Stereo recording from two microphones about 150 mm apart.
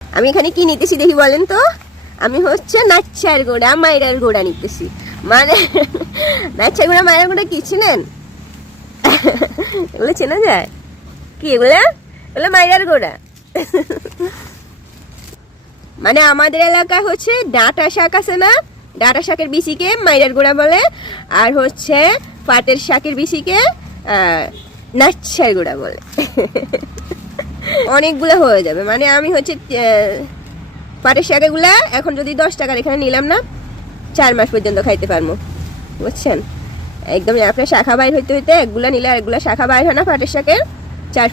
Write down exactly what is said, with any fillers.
আমি এখানে কি নিতেছি দেখি বলেন তো? আমি হচ্ছে নাচ্ছার গুঁড়া মাইরার গুঁড়া নিতেছি। মানে নাচ্ছার গুঁড়া মাইরার গুঁড়া কি চিনেন? এগুলো চেনা যায় কি? এগুলো এগুলো মাইরার গুঁড়া। মানে আমাদের এলাকায় হচ্ছে ডাঁটা শাক আছে না, ডাঁটা শাকের বিচিকে মাইরার গুঁড়া বলে, আর হচ্ছে পাটের শাকের বিচিকে নাচ্ছার গুঁড়া বলে। অনেকগুলো হয়ে যাবে। মানে আমি হচ্ছে পাটের শাকগুলা এখন যদি দশ টাকার এখানে নিলাম না, চার মাস পর্যন্ত খাইতে পারবো, বুঝছেন? একদম আপনার শাখা বাইর হইতে হইতে একগুলা নিলে আরেকগুলা শাখা বাইর হয় না পাটের শাকের।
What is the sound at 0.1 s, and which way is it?
Speech, 25° left (ahead or behind).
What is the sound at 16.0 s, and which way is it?
Speech, 30° left (ahead or behind).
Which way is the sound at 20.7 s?
30° left (ahead or behind).